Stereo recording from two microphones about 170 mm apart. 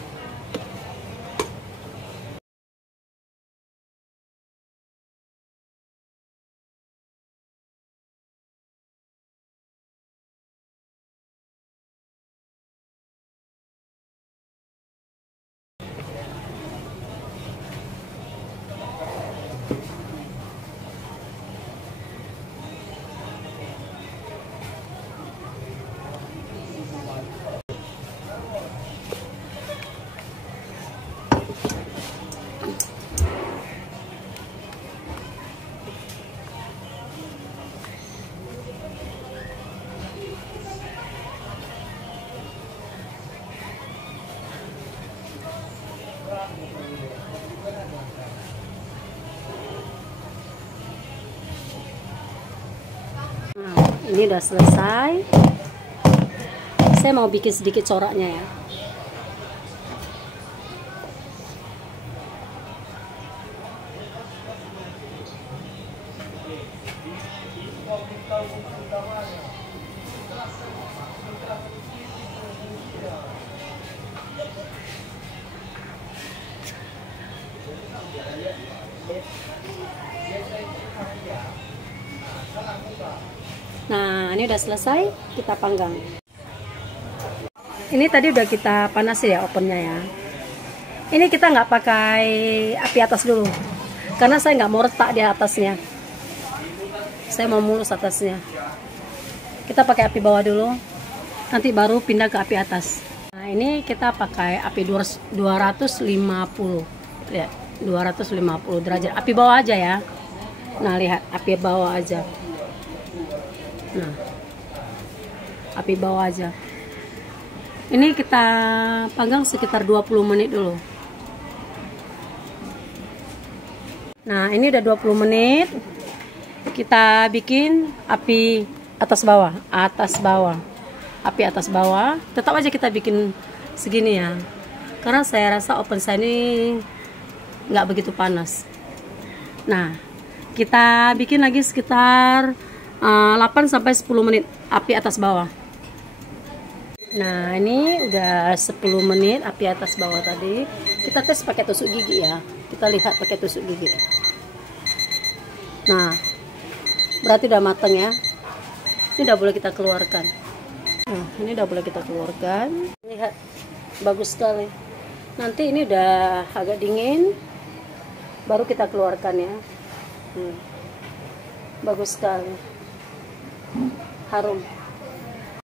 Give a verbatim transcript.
Ini udah selesai. Saya mau bikin sedikit coraknya ya. Nah, ini udah selesai, kita panggang. Ini tadi udah kita panasin ya ovennya ya. Ini kita nggak pakai api atas dulu, karena saya nggak mau retak di atasnya. Saya mau mulus atasnya. Kita pakai api bawah dulu, nanti baru pindah ke api atas. Nah, ini kita pakai api dua ratus lima puluh, ya, dua ratus lima puluh derajat. Api bawah aja ya. Nah, lihat, api bawah aja. Nah, api bawah aja. Ini kita panggang sekitar dua puluh menit dulu. Nah, ini udah dua puluh menit. Kita bikin api atas bawah, atas bawah. Api atas bawah. Tetap aja kita bikin segini ya. Karena saya rasa oven saya ini nggak begitu panas. Nah, kita bikin lagi sekitar Uh, delapan sampai sepuluh menit api atas bawah. Nah, ini udah sepuluh menit api atas bawah tadi. Kita tes pakai tusuk gigi ya. Kita lihat pakai tusuk gigi. Nah, berarti udah matang ya. Ini udah boleh kita keluarkan. Nah, ini udah boleh kita keluarkan. Lihat, bagus sekali. Nanti ini udah agak dingin, baru kita keluarkan ya. Hmm. Bagus sekali. Harum.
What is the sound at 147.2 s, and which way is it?
Speech, 5° left (ahead or behind).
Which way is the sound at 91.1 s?
10° left (ahead or behind).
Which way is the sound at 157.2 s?
15° left (ahead or behind).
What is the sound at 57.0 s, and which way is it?
A woman's voice, 20° right (ahead or behind).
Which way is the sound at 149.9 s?
15° left (ahead or behind).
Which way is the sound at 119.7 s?
5° left (ahead or behind).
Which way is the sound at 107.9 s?
5° left (ahead or behind).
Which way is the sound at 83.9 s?
30° right (ahead or behind).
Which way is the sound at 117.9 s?
5° left (ahead or behind).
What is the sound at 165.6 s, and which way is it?
A woman's voice, centre (ahead or behind).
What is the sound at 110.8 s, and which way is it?
Speech, 5° left (ahead or behind).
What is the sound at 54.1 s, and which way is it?
Speech, 15° right (ahead or behind).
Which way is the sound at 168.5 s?
10° right (ahead or behind).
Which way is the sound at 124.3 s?
15° left (ahead or behind).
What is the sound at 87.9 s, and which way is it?
Speech, 5° left (ahead or behind).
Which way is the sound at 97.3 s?
Centre (ahead or behind).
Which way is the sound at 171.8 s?
Centre (ahead or behind).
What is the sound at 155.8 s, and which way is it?
Speech, 15° left (ahead or behind).